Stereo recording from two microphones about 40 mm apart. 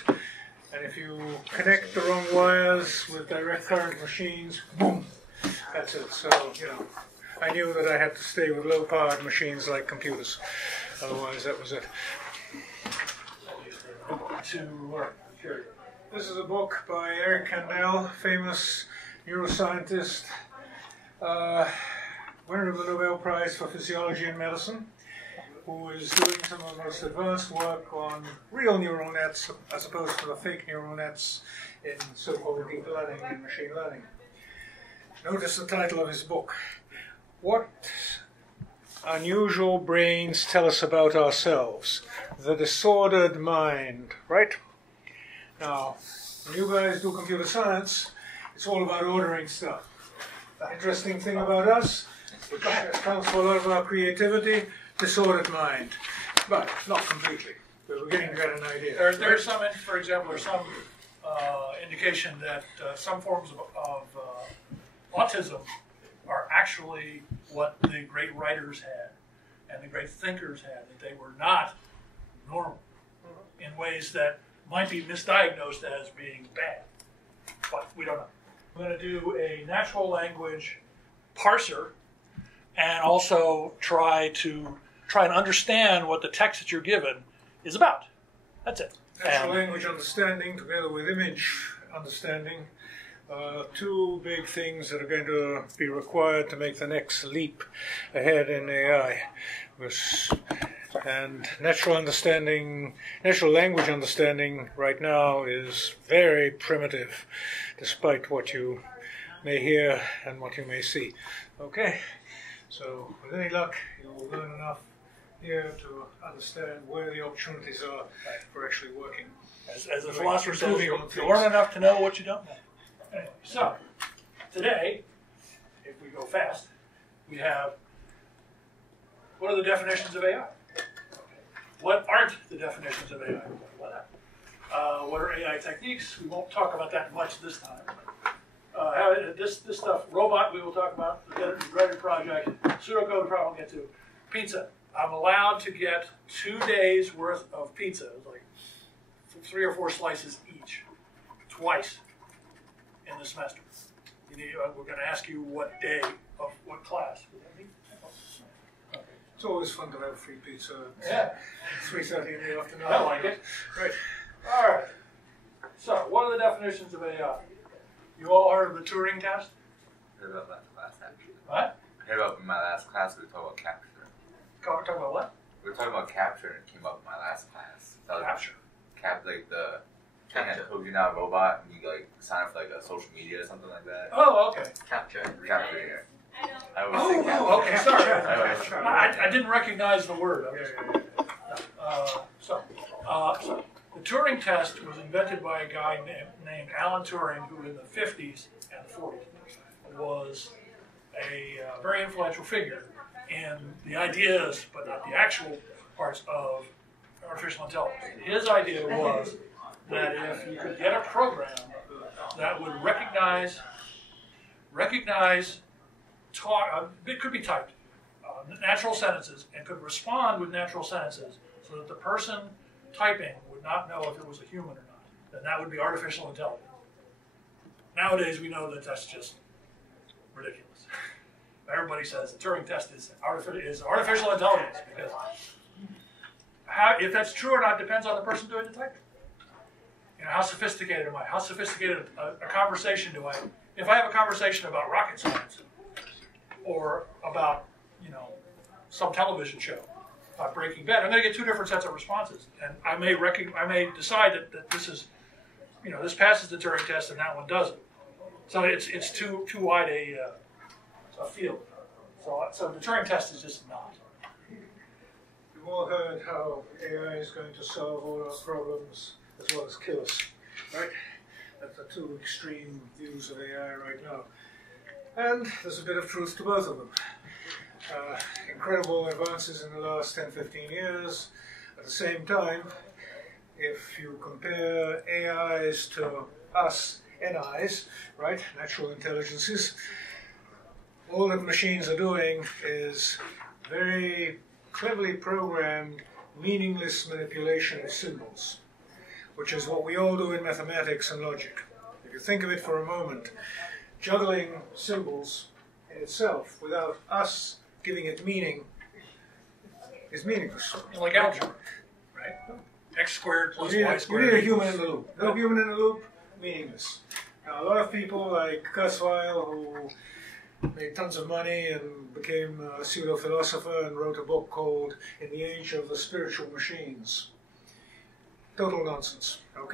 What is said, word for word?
And if you connect the wrong wires with direct current machines, boom, that's it. So, you know, I knew that I had to stay with low-powered machines like computers. Otherwise, that was it. To, uh, this is a book by Eric Kandel, famous neuroscientist, uh, winner of the Nobel Prize for Physiology and Medicine, who is doing some of the most advanced work on real neural nets as opposed to the fake neural nets in so-called deep learning and machine learning. Notice the title of his book. What unusual brains tell us about ourselves? The disordered mind, right? Now, when you guys do computer science, it's all about ordering stuff. The interesting thing about us, which accounts for a lot of our creativity, disordered mind, but not completely. But we're getting to get an idea. There, there's some, for example, there's some uh, indication that uh, some forms of, of uh, autism are actually what the great writers had and the great thinkers had, that they were not normal in ways that might be misdiagnosed as being bad, but we don't know. I'm going to do a natural language parser and also try to try and understand what the text that you're given is about. That's it. Natural and language understanding together with image understanding, uh, two big things that are going to be required to make the next leap ahead in A I. And natural understanding, natural language understanding right now is very primitive, despite what you may hear and what you may see. Okay, so with any luck, you will learn enough here to understand where the opportunities are for actually working. As, as the philosopher says, you learn enough to know what you don't know. Anyway, so, today, if we go fast, we have, what are the definitions of A I? What aren't the definitions of A I? Uh, what are A I techniques? We won't talk about that much this time. Uh, how, this, this stuff, robot, we will talk about, the Dreaded Project, pseudocode, probably won't get to. Pizza. I'm allowed to get two days worth of pizza, like three or four slices each, twice in the semester. You need, uh, we're going to ask you what day of what class. Okay. It's always fun to have free pizza at yeah. three thirty in the afternoon. I like it. Right. All right. So, what are the definitions of A I? You all heard of the Turing test? I heard about that last actually. What? I heard about in my last class we talked about capture. We're talking about what? We were talking about capture and it came up in my last class. That was capture? Cap, like the thing I told you now, robot, and you like sign up for like a social media or something like that. Oh, okay. Capture. Capture, yeah. I always oh, say capture. Oh, okay, sorry. I, I, I didn't recognize the word. Okay. Uh, so, uh, so, the Turing test was invented by a guy named, named Alan Turing, who in the fifties and forties was a uh, very influential figure in the ideas, but not the actual parts of artificial intelligence. His idea was that if you could get a program that would recognize, recognize, talk, uh, it could be typed, uh, natural sentences, and could respond with natural sentences so that the person typing would not know if it was a human or not, then that would be artificial intelligence. Nowadays, we know that that's just ridiculous. Everybody says the Turing test is artificial, is artificial intelligence, because how, if that's true or not depends on the person doing the typing. You know, how sophisticated am I? How sophisticated a, a conversation do I? If I have a conversation about rocket science or about, you know, some television show, about Breaking Bad, I'm going to get two different sets of responses, and I may recognize, I may decide that, that this is, you know, this passes the Turing test and that one doesn't. So it's it's too too wide a uh, a field. So so the Turing test is just not. We've all heard how A I is going to solve all our problems as well as kill us, right? That's the two extreme views of A I right now. And there's a bit of truth to both of them. Uh, incredible advances in the last ten, fifteen years. At the same time, if you compare A Is to us N Is, right, natural intelligences, all that machines are doing is very cleverly programmed, meaningless manipulation of symbols, which is what we all do in mathematics and logic. If you think of it for a moment, juggling symbols in itself without us giving it meaning is meaningless. Like algebra, right? X squared plus y squared. You need a human in the loop. No human in the loop, meaningless. Now, a lot of people like Kurzweil, who made tons of money and became a pseudo-philosopher and wrote a book called In the Age of the Spiritual Machines. Total nonsense. Okay.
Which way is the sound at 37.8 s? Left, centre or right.
Right.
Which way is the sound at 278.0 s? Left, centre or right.
Right.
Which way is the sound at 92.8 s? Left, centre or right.
Right.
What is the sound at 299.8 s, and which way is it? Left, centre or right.
A man's voice, right.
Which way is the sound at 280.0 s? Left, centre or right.
Right.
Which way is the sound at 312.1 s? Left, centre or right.
Centre.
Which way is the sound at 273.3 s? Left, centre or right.
Right.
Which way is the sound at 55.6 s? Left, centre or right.
Right.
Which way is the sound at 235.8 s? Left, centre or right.
Left.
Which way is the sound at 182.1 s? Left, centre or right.
Right.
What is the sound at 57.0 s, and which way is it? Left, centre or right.
Speech, left.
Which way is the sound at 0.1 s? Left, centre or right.
Right.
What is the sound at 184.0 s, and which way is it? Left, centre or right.
Speech, centre.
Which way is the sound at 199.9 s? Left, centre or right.
Centre.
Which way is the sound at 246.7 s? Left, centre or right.
Centre.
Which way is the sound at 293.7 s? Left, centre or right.
Right.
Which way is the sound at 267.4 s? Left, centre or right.
Right.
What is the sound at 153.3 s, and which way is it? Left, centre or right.
Speech, centre.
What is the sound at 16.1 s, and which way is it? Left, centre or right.
A man's voice, right.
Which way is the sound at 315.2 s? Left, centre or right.
Right.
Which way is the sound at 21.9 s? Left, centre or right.
Right.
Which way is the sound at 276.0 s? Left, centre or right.
Right.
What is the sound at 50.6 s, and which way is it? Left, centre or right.
Speech, right.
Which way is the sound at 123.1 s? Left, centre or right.
Centre.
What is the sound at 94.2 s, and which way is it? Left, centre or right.
Speech, right.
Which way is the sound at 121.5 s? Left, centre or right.
Right.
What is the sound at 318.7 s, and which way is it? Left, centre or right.
Speech, right.